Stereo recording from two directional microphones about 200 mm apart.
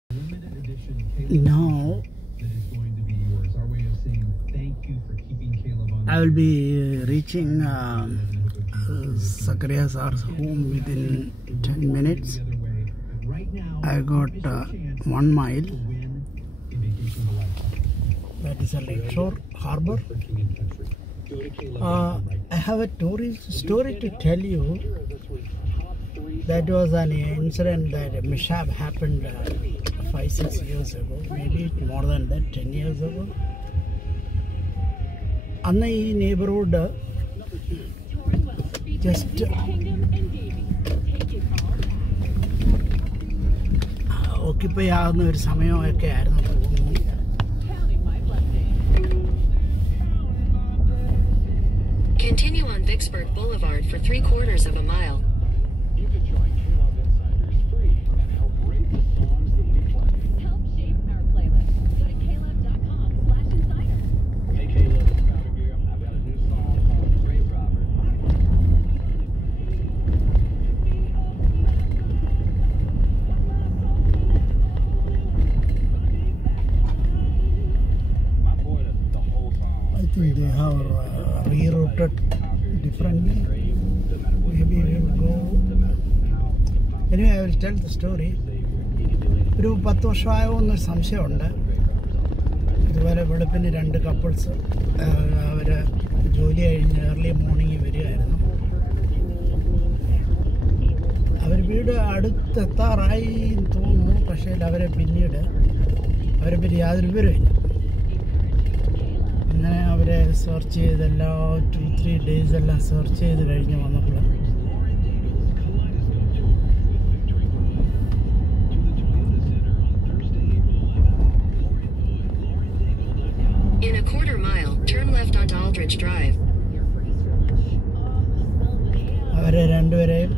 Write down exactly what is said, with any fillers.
Now I will be reaching uh, Zacharias' home within ten minutes. I got uh, one mile. That is a lakeshore harbor. Uh, I have a story, story to tell you. That was an incident that a mishap happened uh, five, six years ago. Maybe more than that, ten years ago. In the neighborhood, uh, just uh, occupy ആകുന്ന ഒരു സമയമൊക്കെ ആയിരുന്നു തോന്നുന്നു. Continue on Vicksburg Boulevard for three quarters of a mile. You can join K L O V Insiders free and help rate the songs that we play. Help shape our playlist. Go to K L O V dot com slash insider. Hey K L O V, it's Crowder here. I've got a new song called Grave Robber. My boy, the, the whole song. I think they have uh, rerouted differently. Maybe we will go. Anyway, I will tell the story. ഒരു പത്ത് വർഷമായോ എന്നൊരു സംശയമുണ്ട്. ഇതുപോലെ വെളുപ്പിന് രണ്ട് couples അവർ ജോലി കഴിഞ്ഞ് early morning വരികയായിരുന്നു. അവർ വീട് അടുത്തെത്താറായി തോന്നുന്നു. പക്ഷേ അവരെ പിന്നീട് അവരെ പറ്റി യാതൊരു വിവരമില്ല. അങ്ങനെ അവരെ സെർച്ച് ചെയ്തെല്ലാം ടു ത്രീ ഡേയ്സ് എല്ലാം സെർച്ച് ചെയ്ത് കഴിഞ്ഞ് വന്നപ്പോൾ In a quarter mile, turn left onto Aldridge Drive. അവരെ രണ്ടുപേരെയും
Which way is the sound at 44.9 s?
Centre (ahead or behind).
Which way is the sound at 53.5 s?
45° left (ahead or behind).